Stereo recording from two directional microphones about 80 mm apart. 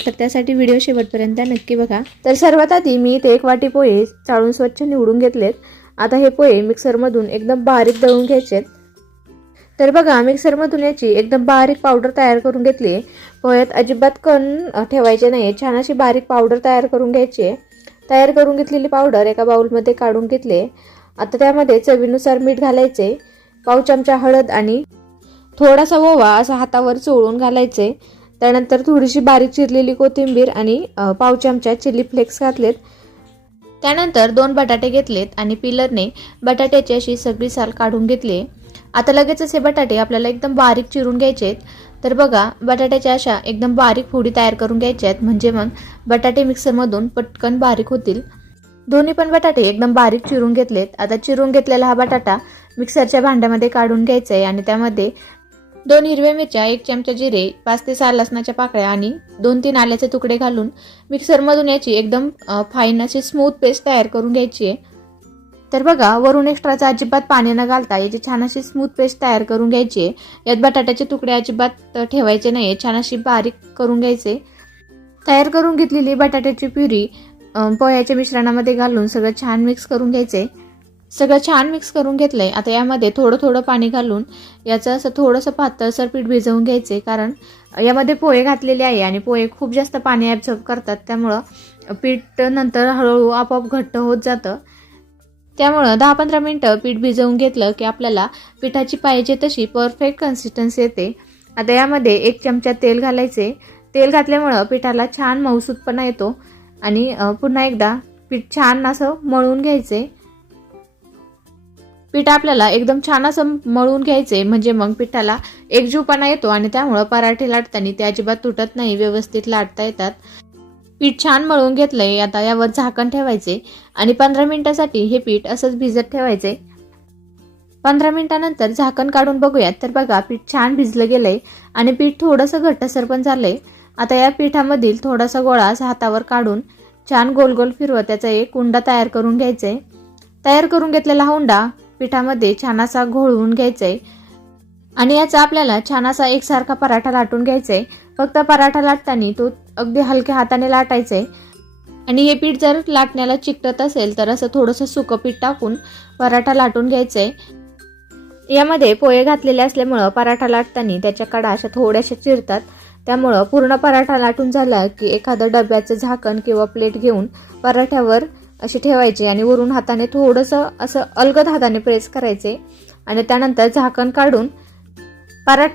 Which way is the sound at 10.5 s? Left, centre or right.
Right.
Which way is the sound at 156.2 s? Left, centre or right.
Right.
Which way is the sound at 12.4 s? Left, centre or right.
Centre.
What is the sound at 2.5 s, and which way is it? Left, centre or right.
A woman's voice, right.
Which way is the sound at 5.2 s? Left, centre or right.
Right.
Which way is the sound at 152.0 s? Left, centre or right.
Right.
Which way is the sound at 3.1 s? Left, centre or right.
Right.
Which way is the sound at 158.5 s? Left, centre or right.
Right.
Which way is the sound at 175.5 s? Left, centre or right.
Right.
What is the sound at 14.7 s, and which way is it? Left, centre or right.
A woman's voice, right.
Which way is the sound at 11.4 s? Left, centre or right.
Right.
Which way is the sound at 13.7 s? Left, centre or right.
Right.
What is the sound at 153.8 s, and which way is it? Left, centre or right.
A woman's voice, right.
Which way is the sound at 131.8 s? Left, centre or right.
Right.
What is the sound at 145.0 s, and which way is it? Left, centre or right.
A woman's voice, right.